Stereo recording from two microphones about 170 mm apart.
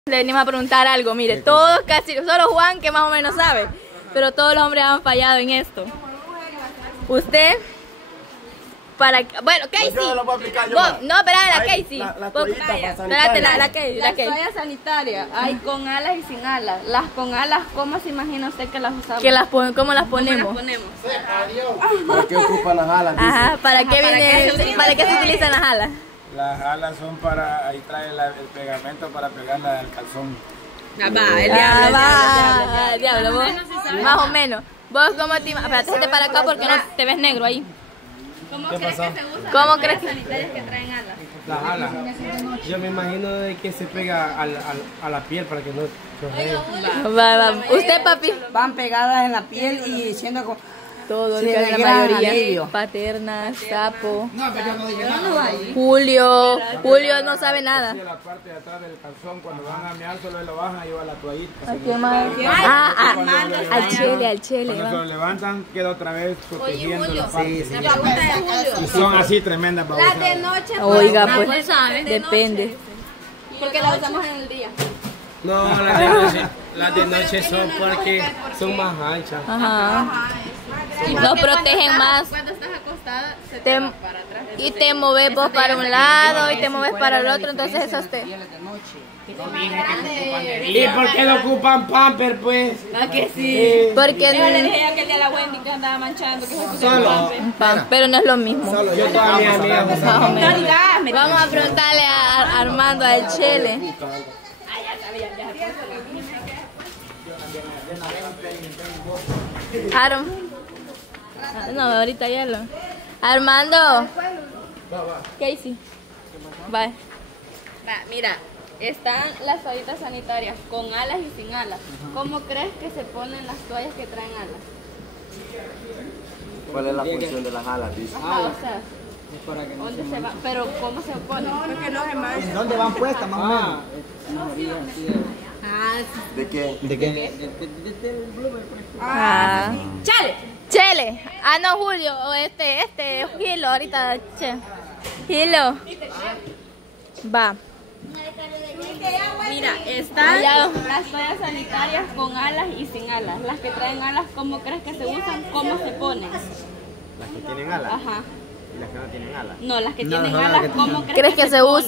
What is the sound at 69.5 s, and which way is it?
Speech, 50° left (ahead or behind).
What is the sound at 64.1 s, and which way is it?
Speech, 20° left (ahead or behind).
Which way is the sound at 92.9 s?
50° right (ahead or behind).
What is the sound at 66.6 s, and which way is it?
Speech, 60° right (ahead or behind).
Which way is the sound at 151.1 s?
50° left (ahead or behind).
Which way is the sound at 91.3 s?
50° left (ahead or behind).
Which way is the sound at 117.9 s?
60° right (ahead or behind).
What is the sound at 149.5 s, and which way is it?
A woman's voice, 90° left.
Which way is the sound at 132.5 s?
15° right (ahead or behind).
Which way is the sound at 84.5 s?
25° left (ahead or behind).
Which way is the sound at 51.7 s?
15° left (ahead or behind).